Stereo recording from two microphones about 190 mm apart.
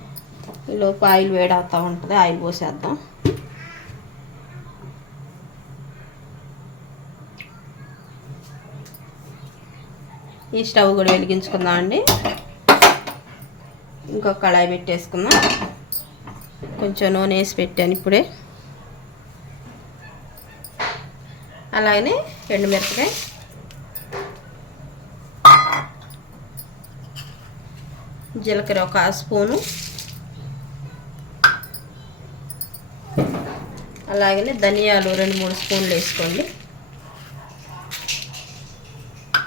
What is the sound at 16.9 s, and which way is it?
A woman's voice, 65° left (ahead or behind).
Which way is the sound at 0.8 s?
55° left (ahead or behind).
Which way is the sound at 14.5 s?
60° left (ahead or behind).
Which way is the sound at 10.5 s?
65° left (ahead or behind).